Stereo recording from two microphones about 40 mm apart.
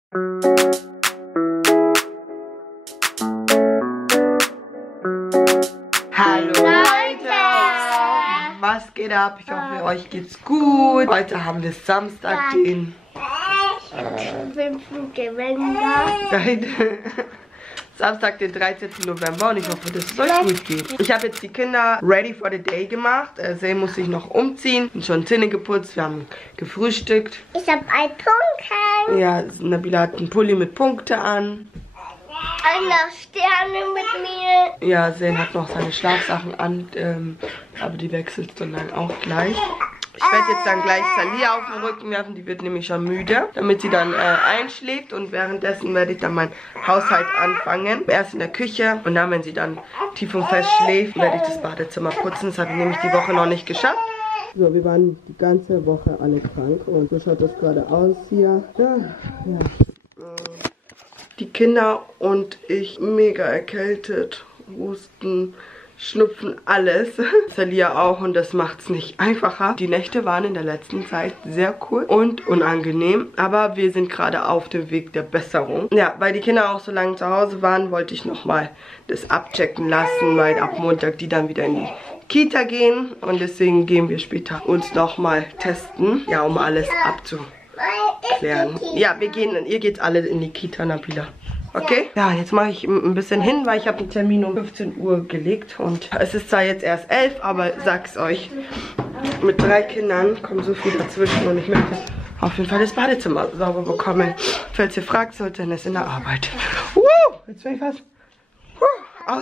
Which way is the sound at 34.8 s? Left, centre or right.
Left.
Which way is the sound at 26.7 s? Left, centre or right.
Centre.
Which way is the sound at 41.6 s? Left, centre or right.
Left.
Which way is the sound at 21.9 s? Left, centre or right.
Left.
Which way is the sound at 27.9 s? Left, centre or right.
Left.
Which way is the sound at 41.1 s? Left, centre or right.
Centre.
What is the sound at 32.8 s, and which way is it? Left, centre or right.
Child singing, centre.